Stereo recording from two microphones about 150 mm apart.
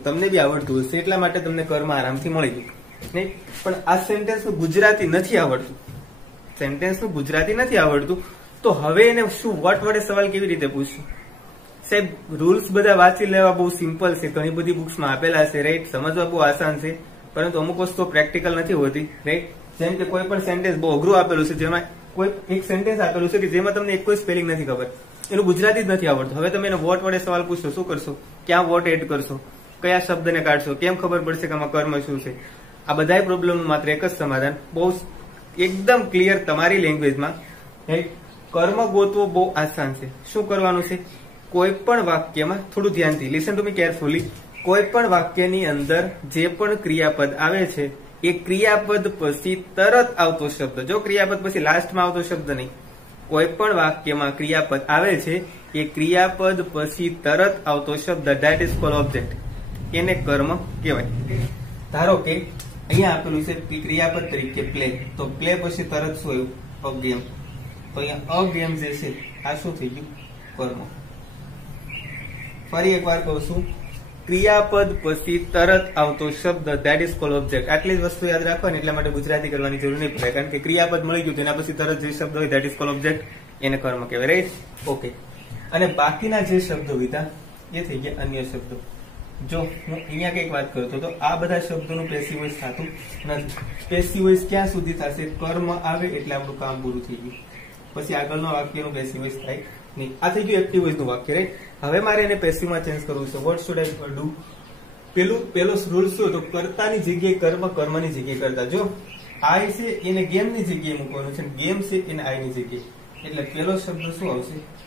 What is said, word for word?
તમને બી આવડતું હશે એટલા માટે તમને કર્મ આરામથી મળી ગયું નહીં. પણ આ સેન્ટેન્સનું ગુજરાતી નથી આવડતું, સેન્ટેન્સનું ગુજરાતી નથી આવડતું તો હવે એને શું વટ વડે સવાલ કેવી રીતે પૂછશું? સાહેબ રૂલ્સ બધા વાંચી લેવા બહુ સિમ્પલ છે, ઘણી બધી બુક્સમાં આપેલા છે રાઈટ, સમજવા બહુ આસાન છે, પરંતુ અમુક વસ્તુઓ પ્રેક્ટિકલ નથી હોતી રાઈટ. જેમ કે કોઈ પણ સેન્ટેન્સ બહુ અઘરું આપેલું છે, જેમાં કોઈ એક સેન્ટેન્સ આપેલું છે કે જેમાં તમને એક કોઈ સ્પેલિંગ નથી ખબર, એનું ગુજરાતી જ નથી આવડતું. હવે તમે એને વોટ વડે સવાલ પૂછશો, શું કરશો? ક્યાં વોટ એડ કરશો? કયા શબ્દને કાઢશો? કેમ ખબર પડશે કે આમાં કર્મ શું છે? આ બધા પ્રોબ્લેમનું માત્ર એક જ સમાધાન, બહુ એકદમ ક્લિયર તમારી લેંગ્વેજમાં રાઈટ. કર્મ ગોતવો બહુ આસાન છે. શું કરવાનું છે? કોઈ પણ વાક્યમાં થોડું ધ્યાનથી લિસન ટુ મી કેરફુલી, કોઈ પણ વાક્યની અંદર જે પણ ક્રિયાપદ આવે છે એ ક્રિયાપદ પછી તરત આવતો શબ્દ, જો ક્રિયાપદ પછી લાસ્ટમાં આવતો શબ્દ નહીં, કોઈ પણ વાક્યમાં ક્રિયાપદ આવે છે એ ક્રિયાપદ પછી તરત આવતો શબ્દ ધેટ ઇઝ કોલ્ડ ઓબ્જેક્ટ, એને કર્મ કહેવાય. ધારો કે અહીંયા આપેલું છે ક્રિયાપદ તરીકે પ્લે, તો પ્લે પછી તરત શું આવ્યું? અ ગેમ. તો અહીંયા અ ગેમ જે છે આ શું થઈ ગયું? કર્મ. ફરી એકવાર કહું છું, ક્રિયાપદ પછી તરત આવતો શબ્દ ધેટ ઇઝ કોલ્ડ ઓબ્જેક્ટ. આટલી જ વસ્તુ યાદ રાખવાની, એટલા માટે ગુજરાતી કરવાની જરૂર નહીં પડે, કારણ કે ક્રિયાપદ મળી ગયું તેના પછી તરત જે શબ્દ હોય ધેટ ઇઝ કોલ્ડ ઓબ્જેક્ટ, એને કર્મ કહેવાય રાઈટ. ઓકે, અને બાકીના જે શબ્દો હતા એ થઈ ગયા અન્ય શબ્દો. જો હું અહીંયા કઈક વાત કરતો તો આ બધા શબ્દોનું પેસિવ વોઇસ થતું નથી. પેસિવ વોઇસ ક્યાં સુધી થશે? કર્મ આવે એટલે આપણું કામ પૂરું થઈ ગયું, પછી આગળનો વાક્યનું પેસિવ વોઇસ થાય નહીં. આ થઈ ગયું એક્ટિવ વોઇસનું વાક્ય રાઈટ. હવે મારે એને પેસિવમાં ચેન્જ કરવું છે. What should I do? પેલું પેલો રૂલ શું? તો કર્તાની જગ્યાએ કર્મ, કર્મની જગ્યાએ કર્તા. જો આઈ છે એને ગેમની જગ્યાએ મૂકવાનું છે, ગેમ છે એને આઈ ની જગ્યાએ, એટલે પેલો શબ્દ શું આવશે?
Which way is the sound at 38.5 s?
10° left (ahead or behind).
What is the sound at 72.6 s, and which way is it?
A man's voice, 25° left (ahead or behind).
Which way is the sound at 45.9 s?
10° left (ahead or behind).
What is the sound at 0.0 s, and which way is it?
A man's voice, 25° left (ahead or behind).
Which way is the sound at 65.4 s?
25° left (ahead or behind).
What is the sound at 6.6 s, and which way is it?
A man's voice, 5° left (ahead or behind).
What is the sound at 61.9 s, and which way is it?
A man's voice, 20° left (ahead or behind).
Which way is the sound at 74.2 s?
20° left (ahead or behind).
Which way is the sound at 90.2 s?
10° left (ahead or behind).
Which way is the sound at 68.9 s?
20° left (ahead or behind).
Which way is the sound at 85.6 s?
25° left (ahead or behind).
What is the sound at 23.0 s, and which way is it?
A man's voice, 10° left (ahead or behind).